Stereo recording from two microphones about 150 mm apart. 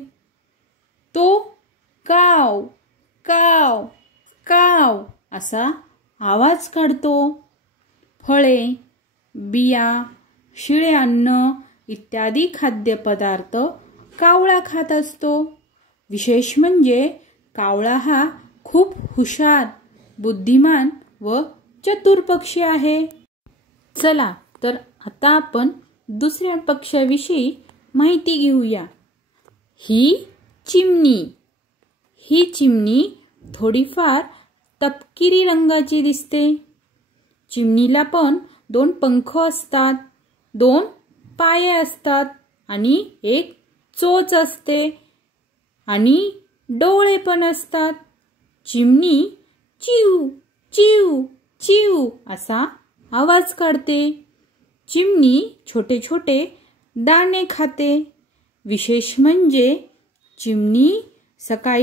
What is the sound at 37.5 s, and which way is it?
Speech, 40° left (ahead or behind).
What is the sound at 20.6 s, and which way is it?
Speech, 55° left (ahead or behind).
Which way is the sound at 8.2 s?
60° left (ahead or behind).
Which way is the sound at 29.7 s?
30° left (ahead or behind).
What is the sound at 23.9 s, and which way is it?
A woman's voice, 35° left (ahead or behind).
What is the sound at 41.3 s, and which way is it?
A woman's voice, 40° left (ahead or behind).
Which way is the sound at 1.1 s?
50° left (ahead or behind).